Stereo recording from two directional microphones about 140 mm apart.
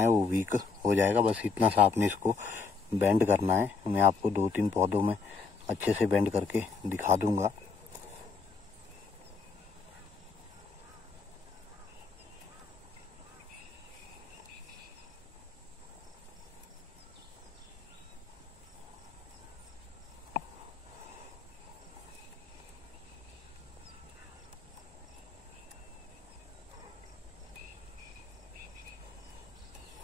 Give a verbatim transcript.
वो वीक हो जाएगा। बस इतना सा आपने इसको बेंड करना है। मैं आपको दो तीन पौधों में अच्छे से बेंड करके दिखा दूंगा।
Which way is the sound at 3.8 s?
40° right (ahead or behind).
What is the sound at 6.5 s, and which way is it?
Speech, 15° right (ahead or behind).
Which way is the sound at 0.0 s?
20° right (ahead or behind).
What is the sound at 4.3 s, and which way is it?
Speech, 15° right (ahead or behind).